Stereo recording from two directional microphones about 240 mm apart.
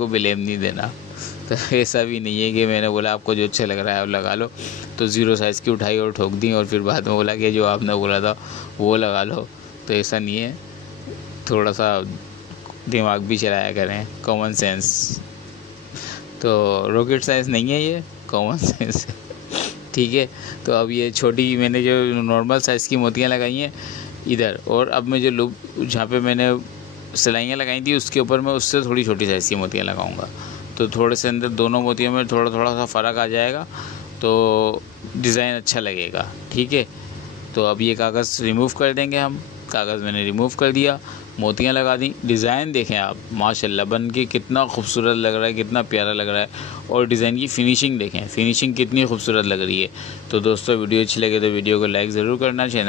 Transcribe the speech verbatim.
को ब्लेम नहीं देना। तो ऐसा भी नहीं है कि मैंने बोला आपको जो अच्छा लग रहा है आप लगा लो, तो ज़ीरो साइज़ की उठाई और ठोक दी और फिर बाद में बोला कि जो आपने बोला था वो लगा लो। तो ऐसा नहीं है, थोड़ा सा दिमाग भी चलाया करें, कॉमन सेंस। तो रॉकेट साइंस नहीं है ये, कॉमन सेंस है, ठीक है। तो अब ये छोटी मैंने जो नॉर्मल साइज़ की मोतियाँ लगाई हैं इधर, और अब मैं जो लूप जहाँ पे मैंने सिलाइयाँ लगाई थी उसके ऊपर मैं उससे थोड़ी छोटी साइज़ की मोतियाँ लगाऊंगा। तो थोड़े से अंदर दोनों मोतियों में थोड़ा थोड़ा सा फ़र्क आ जाएगा, तो डिज़ाइन अच्छा लगेगा, ठीक है। तो अब ये कागज़ रिमूव कर देंगे हम। कागज़ मैंने रिमूव कर दिया, मोतियाँ लगा दी। डिज़ाइन देखें आप, माशाल्लाह बन के कितना खूबसूरत लग रहा है, कितना प्यारा लग रहा है। और डिज़ाइन की फ़िनिशिंग देखें, फ़िनिशिंग कितनी खूबसूरत लग रही है। तो दोस्तों वीडियो अच्छी लगे तो वीडियो को लाइक ज़रूर करना, चैनल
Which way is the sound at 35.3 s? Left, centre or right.
Left.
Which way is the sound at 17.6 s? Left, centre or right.
Left.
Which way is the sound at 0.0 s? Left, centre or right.
Left.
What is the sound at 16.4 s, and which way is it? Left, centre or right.
Speech, left.